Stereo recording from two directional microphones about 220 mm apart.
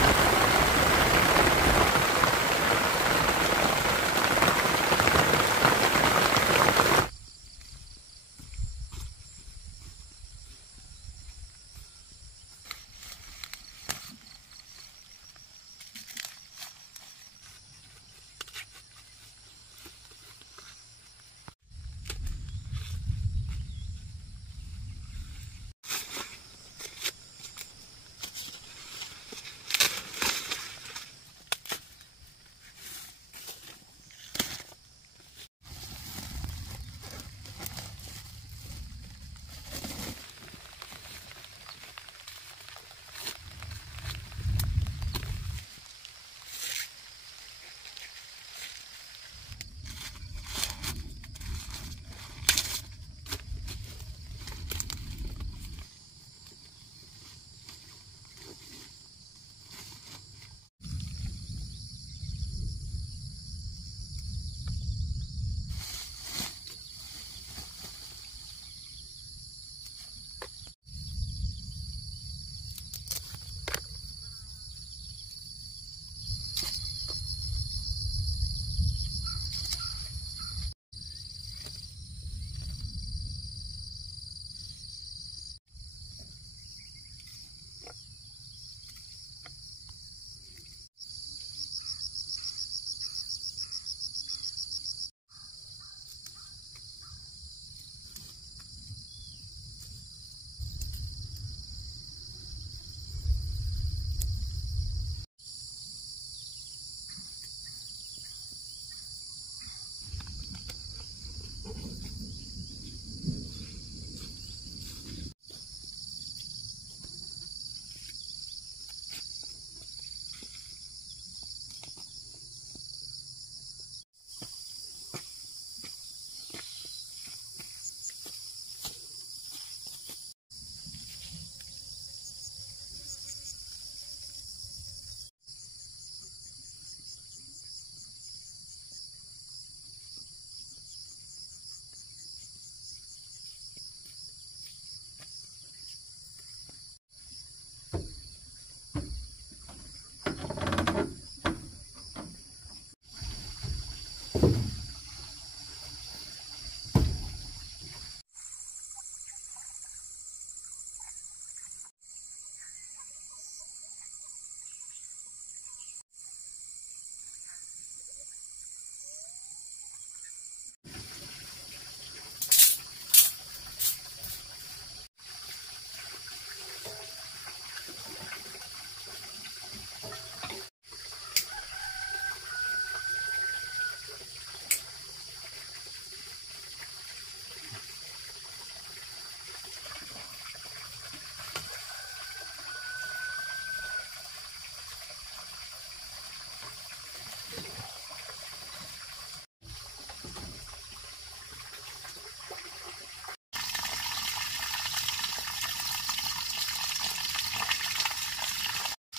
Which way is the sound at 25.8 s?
5° left (ahead or behind).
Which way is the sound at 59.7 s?
Centre (ahead or behind).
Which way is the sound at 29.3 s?
Centre (ahead or behind).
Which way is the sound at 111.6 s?
Centre (ahead or behind).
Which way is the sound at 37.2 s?
15° left (ahead or behind).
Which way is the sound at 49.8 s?
Centre (ahead or behind).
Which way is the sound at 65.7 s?
15° left (ahead or behind).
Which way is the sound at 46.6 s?
50° left (ahead or behind).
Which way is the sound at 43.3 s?
10° left (ahead or behind).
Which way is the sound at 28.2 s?
20° left (ahead or behind).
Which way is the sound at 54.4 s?
5° right (ahead or behind).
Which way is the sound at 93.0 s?
35° left (ahead or behind).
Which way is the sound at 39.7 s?
5° left (ahead or behind).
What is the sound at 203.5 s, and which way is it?
Water, 5° left (ahead or behind).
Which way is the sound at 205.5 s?
5° left (ahead or behind).